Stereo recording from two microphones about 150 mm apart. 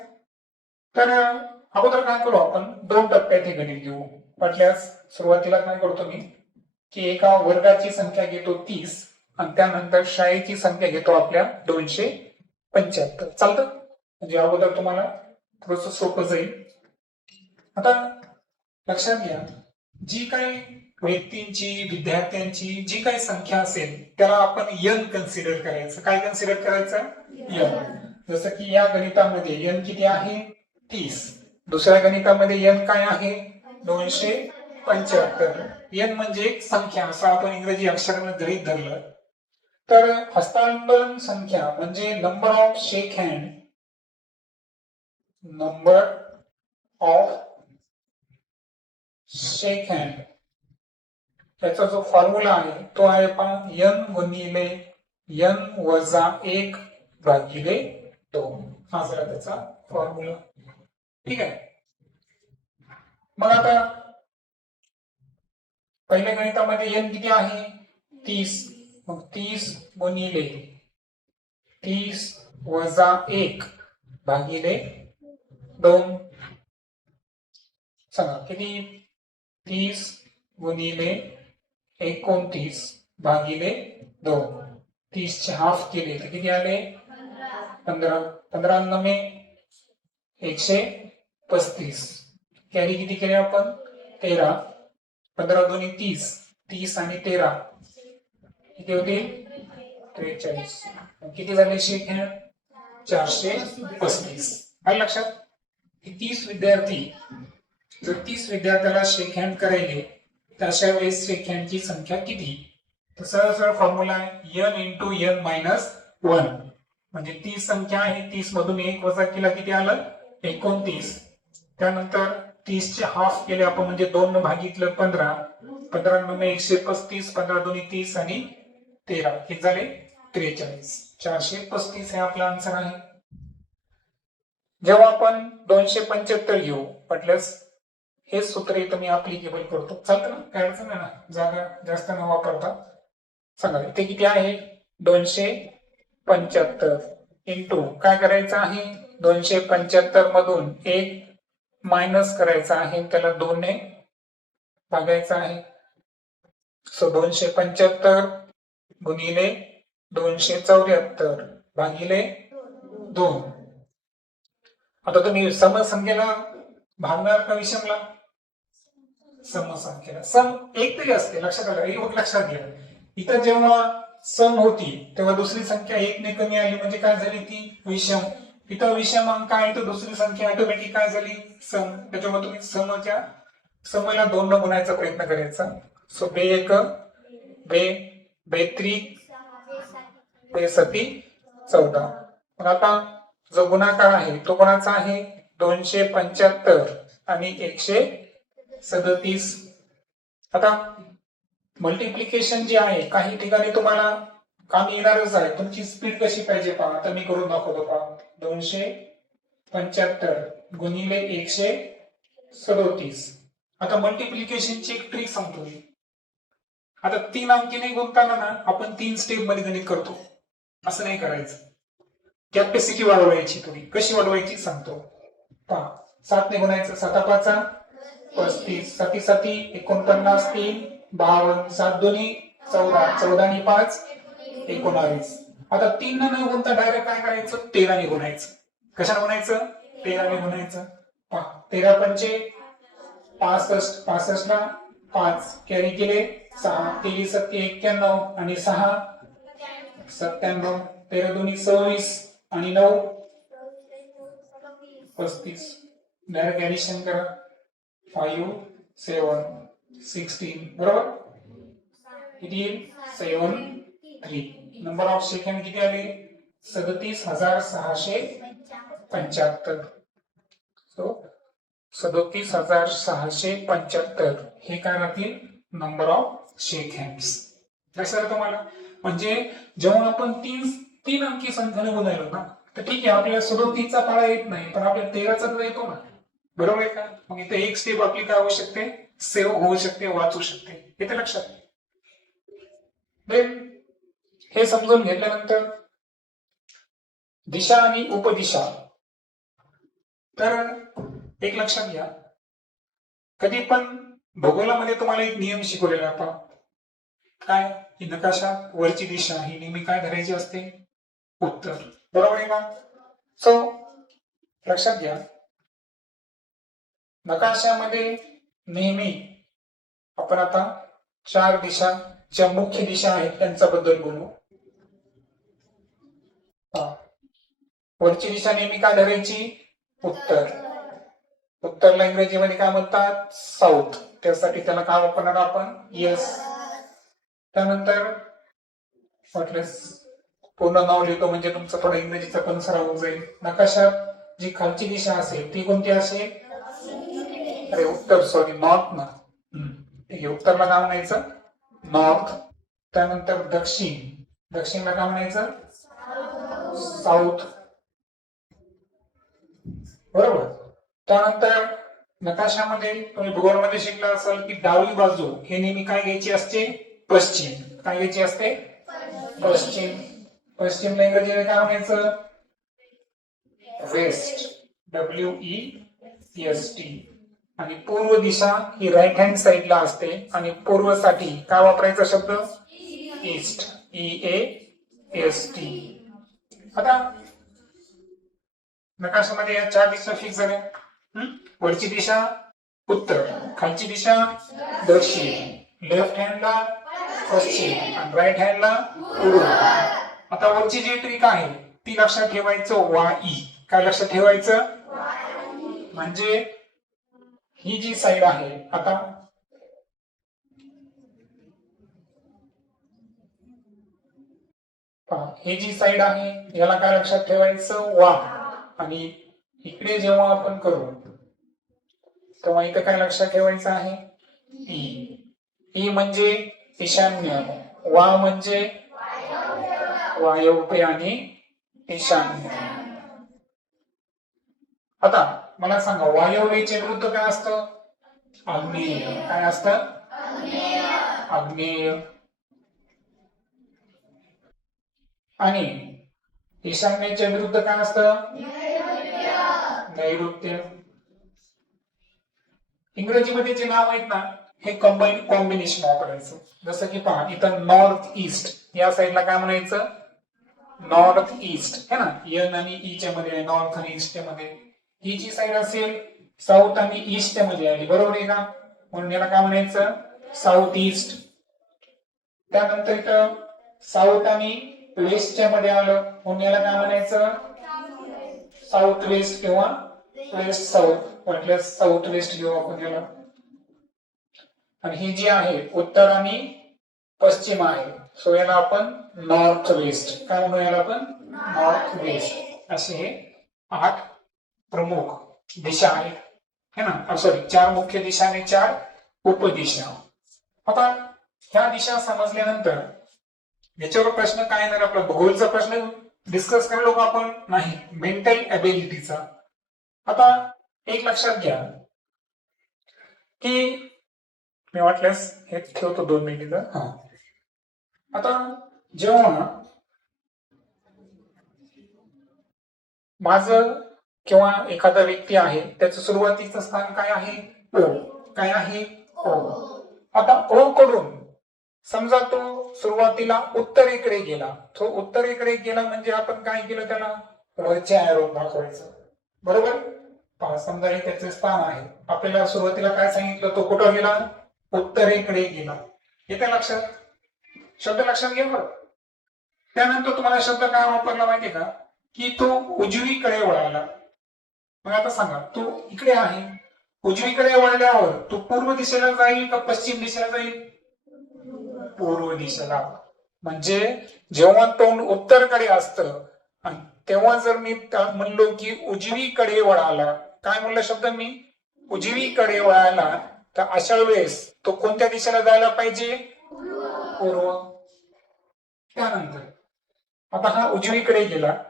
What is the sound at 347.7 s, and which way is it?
Speech, 25° right (ahead or behind).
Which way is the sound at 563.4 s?
Centre (ahead or behind).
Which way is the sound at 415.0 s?
30° right (ahead or behind).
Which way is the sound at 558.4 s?
5° right (ahead or behind).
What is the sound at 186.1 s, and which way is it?
Speech, 10° right (ahead or behind).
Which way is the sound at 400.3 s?
Centre (ahead or behind).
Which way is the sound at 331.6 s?
25° right (ahead or behind).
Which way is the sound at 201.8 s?
30° right (ahead or behind).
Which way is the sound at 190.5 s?
10° right (ahead or behind).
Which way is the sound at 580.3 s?
10° right (ahead or behind).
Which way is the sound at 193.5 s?
15° right (ahead or behind).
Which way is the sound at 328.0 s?
30° right (ahead or behind).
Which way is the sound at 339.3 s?
30° right (ahead or behind).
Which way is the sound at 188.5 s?
10° right (ahead or behind).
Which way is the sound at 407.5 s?
30° right (ahead or behind).